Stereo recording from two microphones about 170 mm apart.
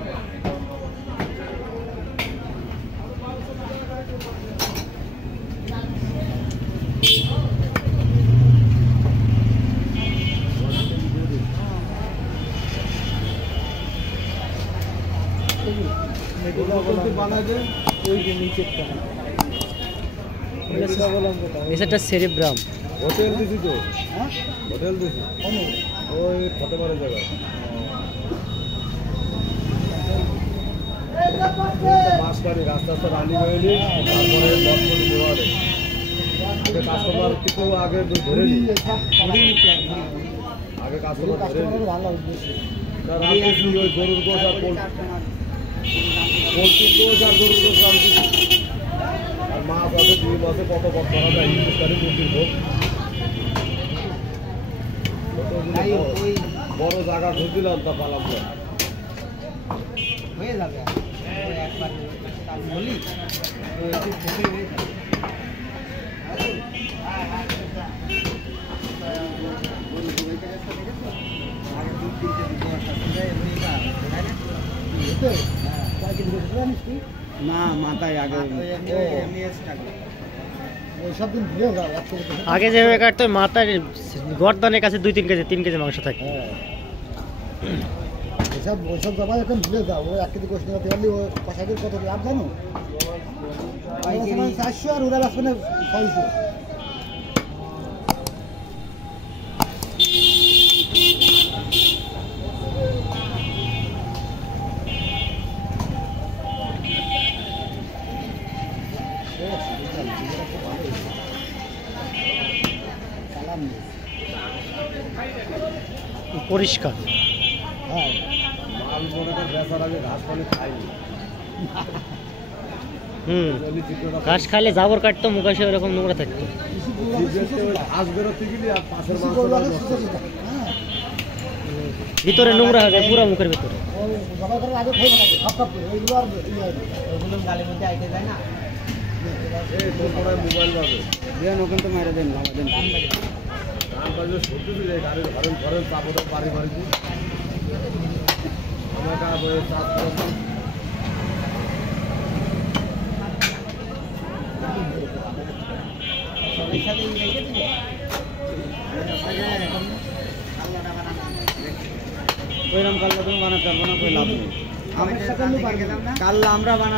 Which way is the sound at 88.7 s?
55° right (ahead or behind).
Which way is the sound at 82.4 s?
Centre (ahead or behind).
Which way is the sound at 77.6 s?
90° right.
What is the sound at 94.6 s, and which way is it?
Speech, 45° right (ahead or behind).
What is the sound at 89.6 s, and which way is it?
Speech, 25° right (ahead or behind).